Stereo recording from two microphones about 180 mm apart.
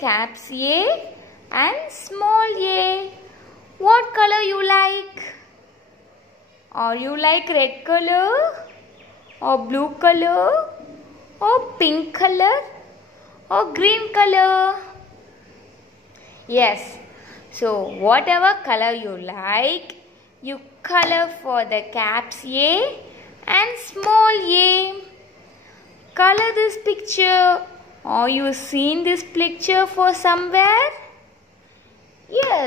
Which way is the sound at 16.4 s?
10° left (ahead or behind).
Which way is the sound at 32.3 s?
15° left (ahead or behind).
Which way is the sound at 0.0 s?
15° left (ahead or behind).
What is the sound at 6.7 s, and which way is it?
A woman's voice, 15° left (ahead or behind).